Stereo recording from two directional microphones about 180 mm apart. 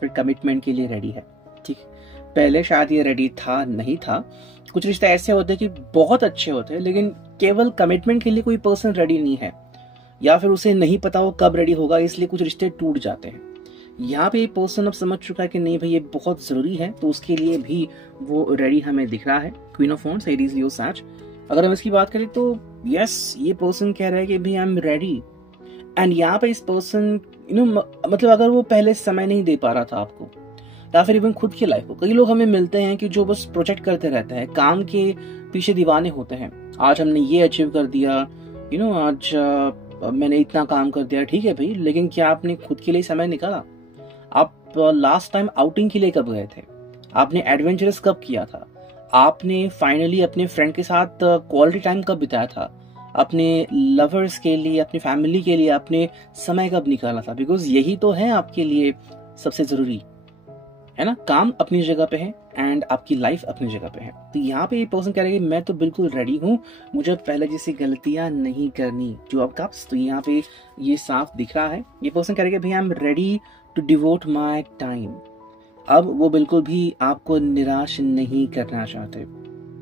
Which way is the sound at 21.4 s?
30° right (ahead or behind).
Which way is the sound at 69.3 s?
45° right (ahead or behind).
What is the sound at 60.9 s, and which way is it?
Speech, 35° right (ahead or behind).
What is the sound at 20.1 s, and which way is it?
A man's voice, 45° right (ahead or behind).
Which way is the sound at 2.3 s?
35° right (ahead or behind).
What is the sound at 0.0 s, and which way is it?
Speech, 35° right (ahead or behind).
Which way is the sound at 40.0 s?
35° right (ahead or behind).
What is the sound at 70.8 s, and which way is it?
Speech, 25° right (ahead or behind).